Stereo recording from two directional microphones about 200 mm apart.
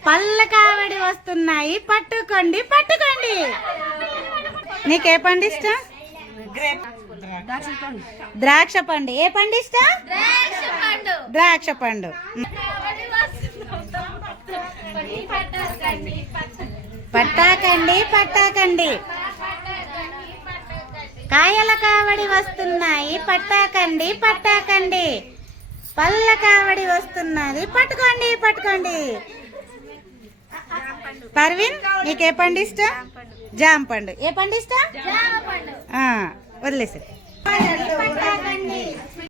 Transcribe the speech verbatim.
పళ్ళ కావడి వస్తున్నాయి, పట్టుకోండి పట్టుకోండి. నీకే పండు ఇష్టం? ద్రాక్ష పండు. ఏ పండు ఇష్టం? ద్రాక్ష పండు. పట్టాకండి పట్టాకండి. కాయల కావడి వస్తున్నాయి, పట్టాకండి పట్టాకండి. పళ్ళ కావడి వస్తున్నది, పట్టుకోండి పట్టుకోండి. పర్వీన్, నీకే పండు ఇష్టం? జామ పండు. ఏ పండు ఇష్టం? వదిలేసరి.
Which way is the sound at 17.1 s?
10° right (ahead or behind).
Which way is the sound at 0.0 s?
5° right (ahead or behind).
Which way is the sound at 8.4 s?
Centre (ahead or behind).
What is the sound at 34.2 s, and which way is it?
A woman's voice, 20° right (ahead or behind).